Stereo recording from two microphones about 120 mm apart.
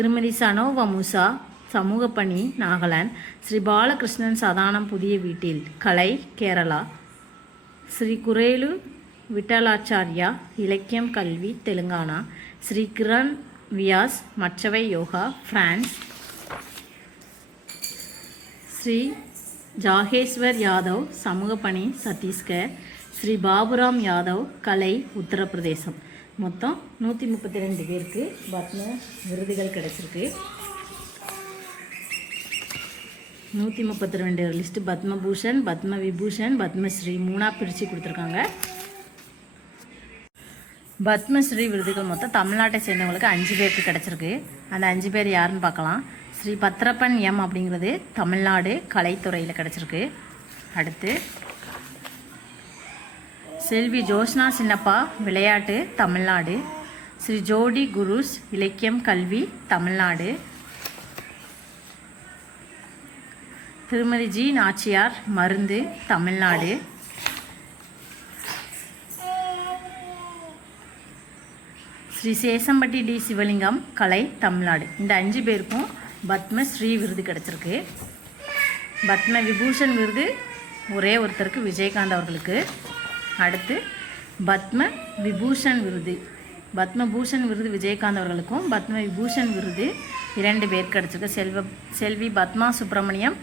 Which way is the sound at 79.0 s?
20° right (ahead or behind).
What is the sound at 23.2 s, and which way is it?
Music, 15° right (ahead or behind).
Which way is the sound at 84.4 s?
10° right (ahead or behind).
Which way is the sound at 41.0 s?
10° right (ahead or behind).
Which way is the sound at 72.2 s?
10° right (ahead or behind).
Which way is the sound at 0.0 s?
15° right (ahead or behind).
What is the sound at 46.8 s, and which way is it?
A woman's voice, 10° right (ahead or behind).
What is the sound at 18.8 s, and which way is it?
A woman's voice, 15° right (ahead or behind).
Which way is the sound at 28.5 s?
60° right (ahead or behind).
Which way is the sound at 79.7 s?
10° right (ahead or behind).